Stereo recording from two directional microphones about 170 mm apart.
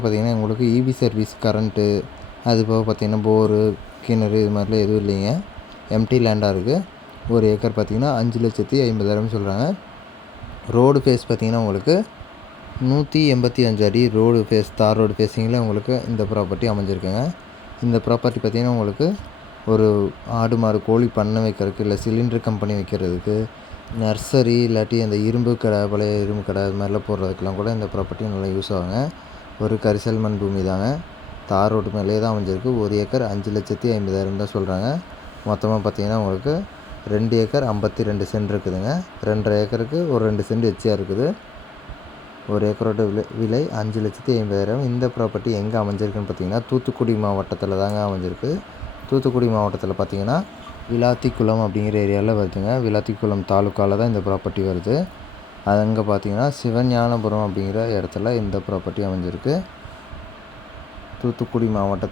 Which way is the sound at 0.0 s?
30° left (ahead or behind).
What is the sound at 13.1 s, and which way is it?
Speech, 40° left (ahead or behind).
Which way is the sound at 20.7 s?
30° left (ahead or behind).